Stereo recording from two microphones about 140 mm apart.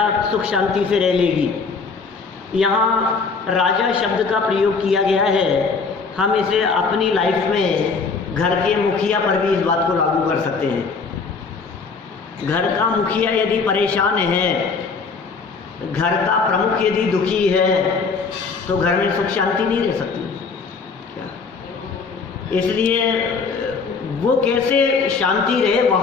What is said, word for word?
सुख शांति से रह लेगी। यहाँ राजा शब्द का प्रयोग किया गया है, हम इसे अपनी लाइफ में घर के मुखिया पर भी इस बात को लागू कर सकते हैं। घर का मुखिया यदि परेशान है, घर का प्रमुख यदि दुखी है, तो घर में सुख शांति नहीं रह सकती क्या? इसलिए वो कैसे शांति रहे,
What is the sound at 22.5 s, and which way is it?
A man's voice, 10° left (ahead or behind).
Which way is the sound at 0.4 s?
5° right (ahead or behind).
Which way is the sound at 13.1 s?
10° left (ahead or behind).